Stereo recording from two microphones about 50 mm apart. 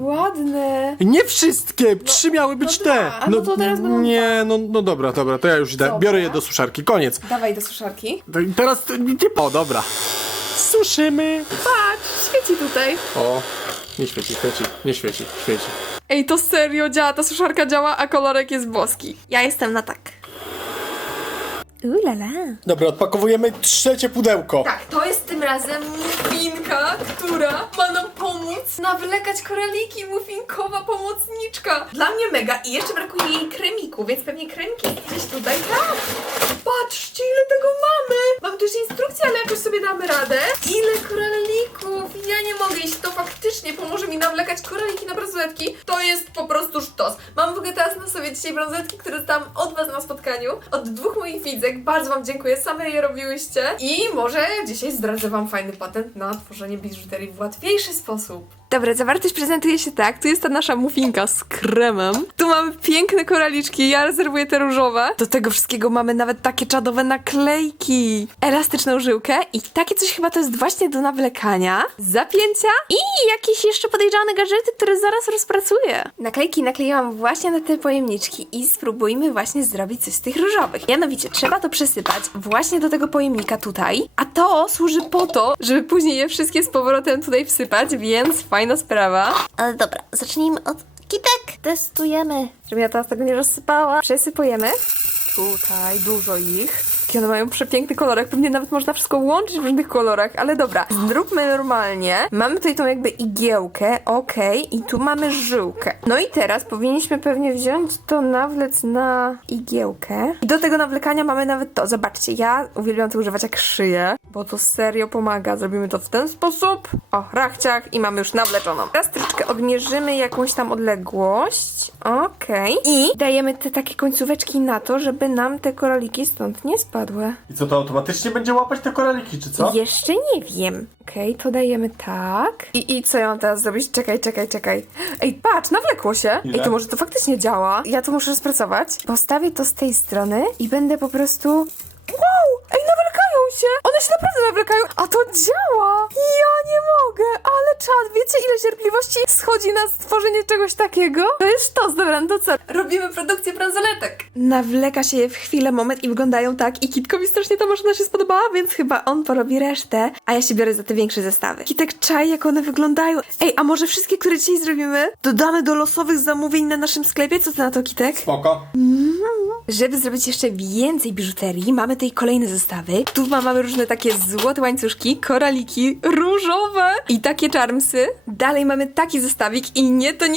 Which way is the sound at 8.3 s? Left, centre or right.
Right.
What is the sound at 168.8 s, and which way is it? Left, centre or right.
A woman's voice, centre.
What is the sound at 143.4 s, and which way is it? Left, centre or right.
Speech, right.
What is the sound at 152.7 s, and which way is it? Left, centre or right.
Speech, centre.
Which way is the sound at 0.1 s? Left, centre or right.
Centre.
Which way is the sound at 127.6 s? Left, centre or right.
Left.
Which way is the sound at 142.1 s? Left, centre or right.
Right.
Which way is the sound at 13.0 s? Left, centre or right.
Centre.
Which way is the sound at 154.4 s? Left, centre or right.
Centre.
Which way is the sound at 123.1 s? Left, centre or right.
Right.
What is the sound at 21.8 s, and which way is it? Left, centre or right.
Speech, right.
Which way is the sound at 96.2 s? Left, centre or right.
Right.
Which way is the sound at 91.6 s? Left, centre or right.
Right.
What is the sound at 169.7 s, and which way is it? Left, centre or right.
Speech, centre.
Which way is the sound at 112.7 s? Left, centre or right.
Right.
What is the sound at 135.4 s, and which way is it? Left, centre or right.
Speech, right.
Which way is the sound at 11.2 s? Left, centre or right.
Right.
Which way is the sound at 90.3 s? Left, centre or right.
Centre.